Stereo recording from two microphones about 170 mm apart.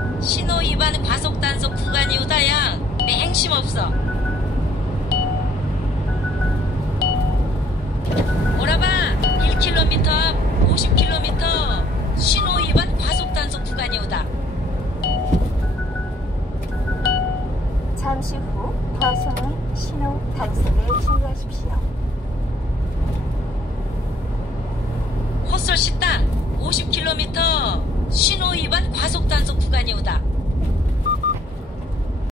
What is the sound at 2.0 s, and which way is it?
Vehicle, 70° left (ahead or behind).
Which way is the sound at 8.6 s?
70° left (ahead or behind).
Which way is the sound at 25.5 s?
70° left (ahead or behind).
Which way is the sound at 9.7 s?
75° left (ahead or behind).